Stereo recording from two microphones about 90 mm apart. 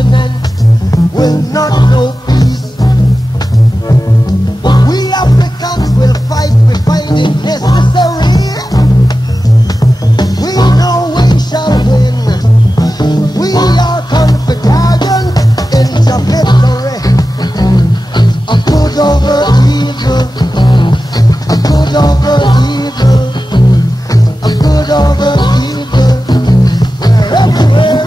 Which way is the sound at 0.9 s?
45° left (ahead or behind).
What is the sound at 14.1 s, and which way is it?
Music, 45° left (ahead or behind).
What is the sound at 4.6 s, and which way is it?
Music, 50° left (ahead or behind).